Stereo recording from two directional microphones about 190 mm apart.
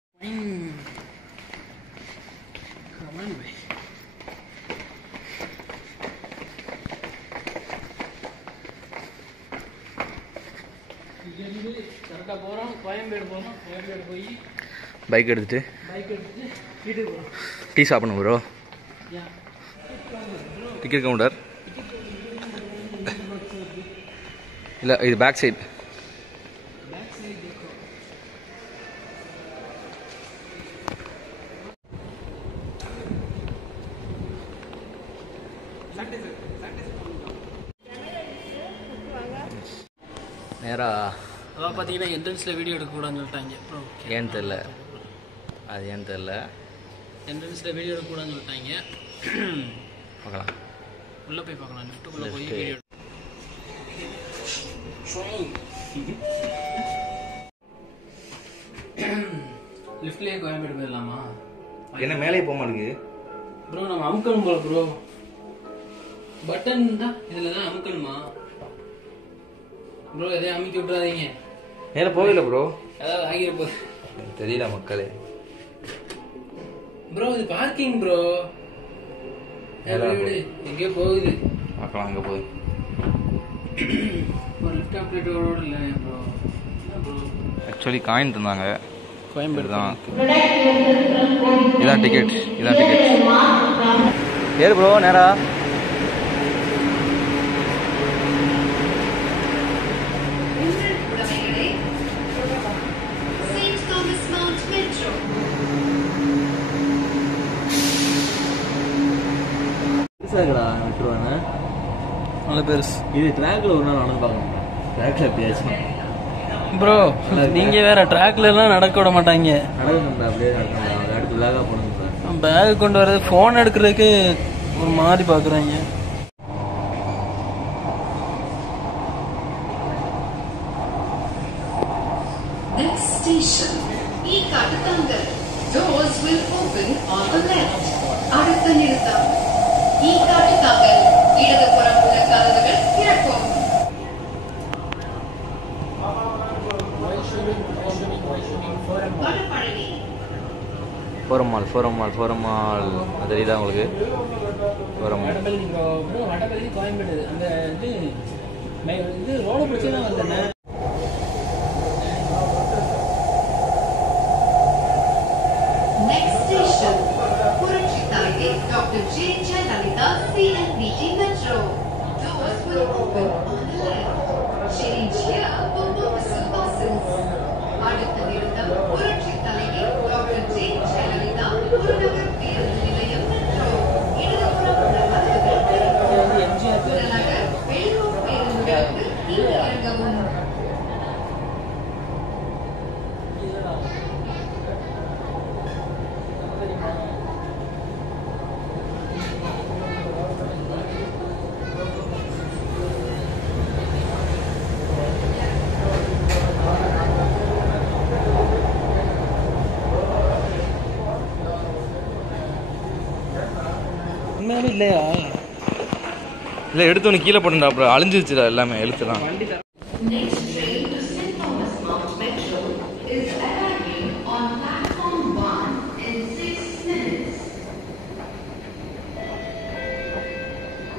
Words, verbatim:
Come on, güey. கரெக்டாக போகிறோம். கோயம்பேடு போகிறோம். கோயம்பேடு போய் பைக் எடுத்துட்டு பைக் எடுத்துட்டு வீட்டுக்கு போகிறோம். டீ சாப்பிடணும் ப்ரோ. டிக்கெட் கவுண்டர் இல்லை, இது பேக் சைட். நேராக அதான் பார்த்தீங்கன்னா என்ட்ரன்ஸில் வீடியோ எடுக்கக்கூடாதுன்னு சொல்லிட்டாங்க. அப்புறம் ஏன்னு தெரில, அது ஏன்னு தெரில. என்ட்ரன்ஸில் வீடியோ எடுக்கக்கூடாதுன்னு சொல்லிட்டாங்க. பார்க்கலாம், உள்ளே போய் பார்க்கலாம். லிஃப்ட்டுக்குள்ளே போய் வீடியோ லிஃப்ட்லேயே கோயம்பேடு போயிடலாமா? என்ன மேலே போக மாட்டேங்குது ப்ரோ? நம்ம அமுக்கணும் போல ப்ரோ. பட்டன் தான் இதில் தான் அமுக்கணுமா ப்ரோ? எதையும் அமுக்கி விட்றாதீங்க. மேலே போகல ப்ரோ, ஏதாவது ஆகிற போது தெரியல மக்களே. ப்ரோ இது பார்க்கிங் ப்ரோ. எங்கே போகுது பார்க்கலாம். அங்கே போகுது ஒரு லிஃப்ட் அப்டேட்டோட இல்லை ப்ரோ. ப்ரோ ஆக்சுவலி காயின் தந்தாங்க. கோயம்பேடு தான். இதான் டிக்கெட், இதான் டிக்கெட். ஏறு ப்ரோ நேரா. விட்டுருவாங்க நல்ல பெருசு. இது ட்ராக்ல ஒரு நாள் நடந்து பார்க்கணும். ட்ராக்ல எப்படியாச்சும் ப்ரோ. நீங்க வேற ட்ராக்ல எல்லாம் நடக்க விட மாட்டாங்க. நடக்கணும் அப்படியே நடக்கணும். அடுத்து பேகா போகணும். பேக் கொண்டு வரது ஃபோன் எடுக்கிறதுக்கு ஒரு மாதிரி பார்க்குறாங்க. Next station, E Kattangal. Doors will open on the left. அடுத்த நிறுத்தம் E Kattangal. இடதுபுறம் உள்ள கதவுகள் திறக்கும். ஃபோரமால் ஃபோரமால் ஃபோரமால் அது தெரியுதா உங்களுக்கு? ஃபோரமால் கோயம்பேடு அந்த இது இது ரோடு பிரச்சனை வருதுண்ணே. Next station, Purachithaige Doctor J. Jayalalitha C N B T Metro. Doors will open on the left. Change here for purposeful buses. அடுத்த நிறுத்தம் புரட்சித்தலைவி டாக்டர் ஜே ஜெயலலிதா புறநகர் பேருந்து நிலையம் மெட்ரோ. இடதுபுறம் உள்ள கதவுகள் திறக்கும். புறநகர் வெள்ளூர் பேருந்துகளுக்கு இங்கு இறங்கவும். இல்லையா? இல்லை எடுத்தோன்னு கீழே போட்டா அப்புறம் அழிஞ்சிருச்சுடா எல்லாமே எழுத்துலாம்.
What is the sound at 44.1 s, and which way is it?
Speech, 5° left (ahead or behind).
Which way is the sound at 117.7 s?
10° right (ahead or behind).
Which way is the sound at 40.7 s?
5° left (ahead or behind).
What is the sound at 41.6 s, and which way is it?
Speech, 15° right (ahead or behind).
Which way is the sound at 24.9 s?
5° left (ahead or behind).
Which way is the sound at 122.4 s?
10° right (ahead or behind).